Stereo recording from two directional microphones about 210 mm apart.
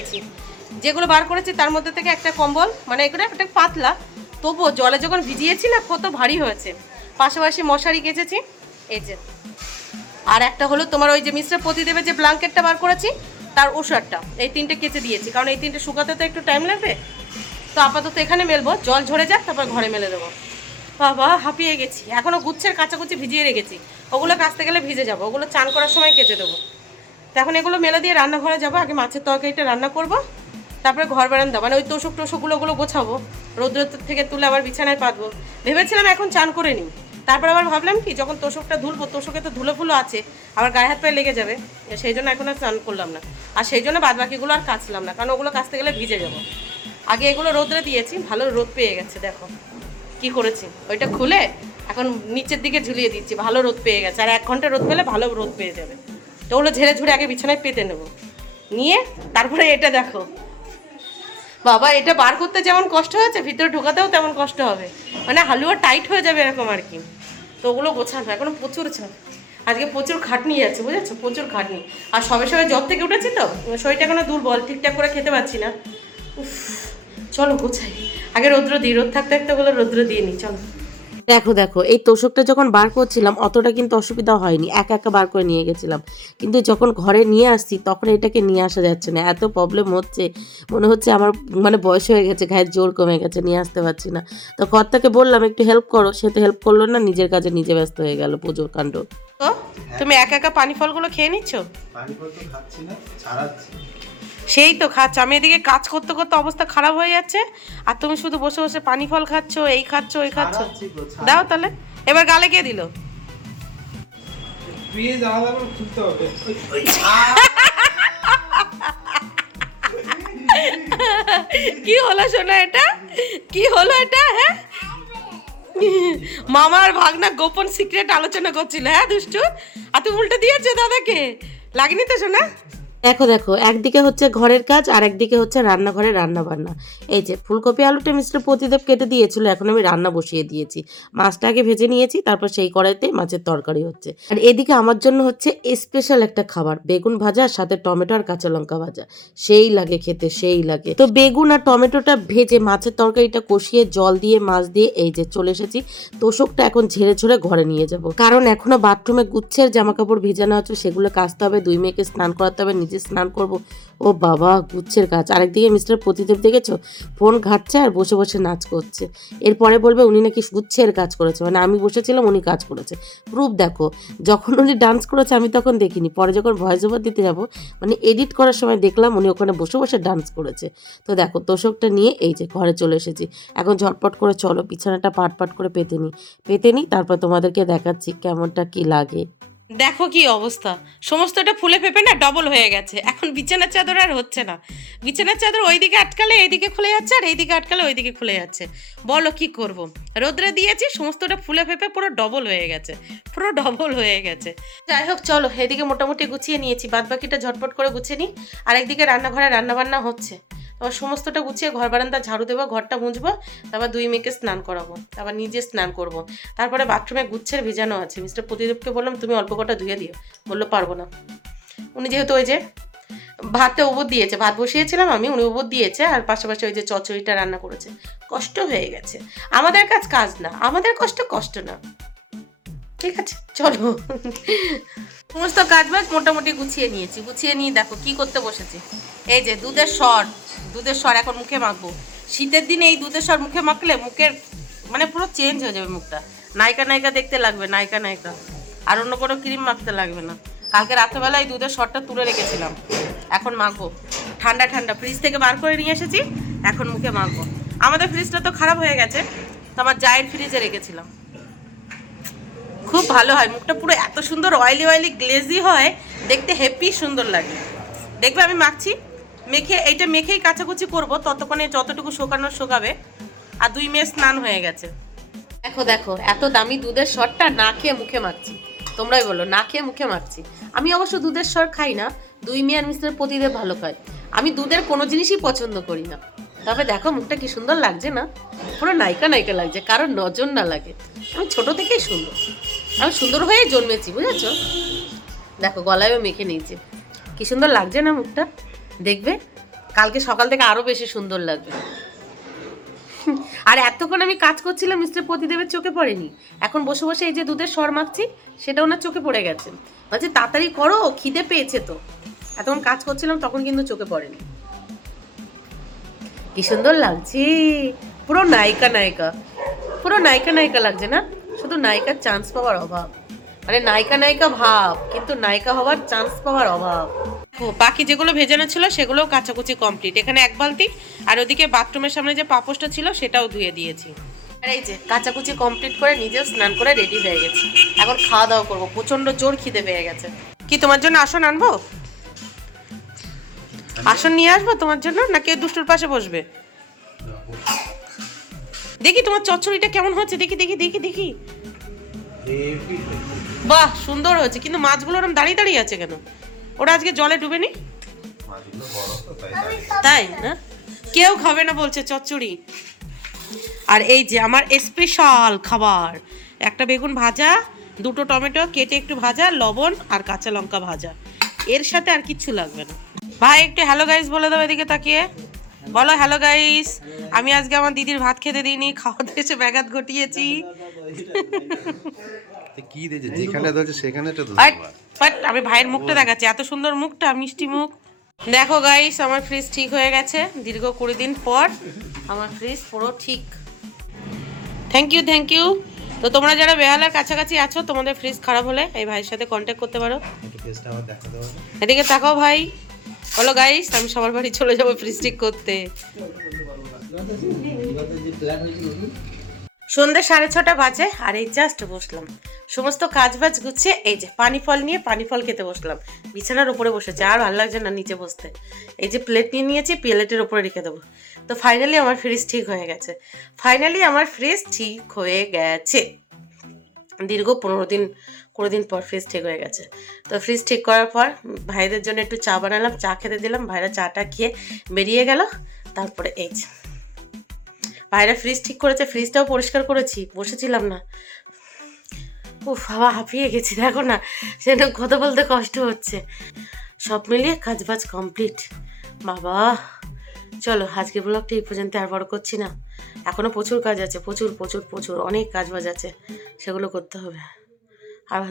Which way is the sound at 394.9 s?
5° right (ahead or behind).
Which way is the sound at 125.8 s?
5° right (ahead or behind).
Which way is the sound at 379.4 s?
10° left (ahead or behind).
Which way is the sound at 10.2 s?
Centre (ahead or behind).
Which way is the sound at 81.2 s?
20° left (ahead or behind).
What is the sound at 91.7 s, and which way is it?
Speech, 15° left (ahead or behind).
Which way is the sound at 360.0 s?
5° right (ahead or behind).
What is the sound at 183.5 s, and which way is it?
Speech, 20° left (ahead or behind).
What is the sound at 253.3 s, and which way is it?
A woman's voice, 10° right (ahead or behind).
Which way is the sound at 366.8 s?
10° right (ahead or behind).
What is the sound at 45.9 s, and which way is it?
A woman's voice, 10° right (ahead or behind).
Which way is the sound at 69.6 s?
10° right (ahead or behind).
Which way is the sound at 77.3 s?
10° right (ahead or behind).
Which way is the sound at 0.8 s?
5° right (ahead or behind).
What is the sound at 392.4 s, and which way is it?
Speech, 30° left (ahead or behind).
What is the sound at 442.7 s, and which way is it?
Speech, 10° right (ahead or behind).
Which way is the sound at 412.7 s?
10° right (ahead or behind).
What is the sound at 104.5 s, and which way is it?
A woman's voice, 10° right (ahead or behind).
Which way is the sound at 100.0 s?
5° right (ahead or behind).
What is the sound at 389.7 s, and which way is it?
A woman's voice, 5° right (ahead or behind).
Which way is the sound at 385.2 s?
5° right (ahead or behind).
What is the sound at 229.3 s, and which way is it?
Speech, 15° right (ahead or behind).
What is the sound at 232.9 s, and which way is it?
Speech, 15° right (ahead or behind).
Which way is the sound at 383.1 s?
25° right (ahead or behind).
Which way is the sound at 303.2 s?
10° left (ahead or behind).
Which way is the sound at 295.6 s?
15° left (ahead or behind).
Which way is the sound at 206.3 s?
15° right (ahead or behind).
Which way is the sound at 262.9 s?
10° right (ahead or behind).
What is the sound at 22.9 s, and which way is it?
Speech, 10° right (ahead or behind).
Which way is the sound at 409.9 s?
10° right (ahead or behind).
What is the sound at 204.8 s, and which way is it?
A woman's voice, 15° right (ahead or behind).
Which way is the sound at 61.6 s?
5° left (ahead or behind).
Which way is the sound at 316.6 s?
10° left (ahead or behind).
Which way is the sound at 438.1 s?
15° right (ahead or behind).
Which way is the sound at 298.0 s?
10° left (ahead or behind).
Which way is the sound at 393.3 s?
10° left (ahead or behind).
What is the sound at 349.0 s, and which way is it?
Speech, 5° right (ahead or behind).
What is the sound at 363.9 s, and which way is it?
A woman's voice, 10° right (ahead or behind).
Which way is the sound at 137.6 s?
15° left (ahead or behind).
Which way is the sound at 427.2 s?
10° right (ahead or behind).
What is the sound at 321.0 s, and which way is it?
A woman's voice, 10° left (ahead or behind).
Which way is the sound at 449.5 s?
10° right (ahead or behind).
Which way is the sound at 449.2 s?
Centre (ahead or behind).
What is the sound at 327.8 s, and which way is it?
Speech, centre (ahead or behind).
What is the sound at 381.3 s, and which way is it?
A woman's voice, centre (ahead or behind).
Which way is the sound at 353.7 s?
5° left (ahead or behind).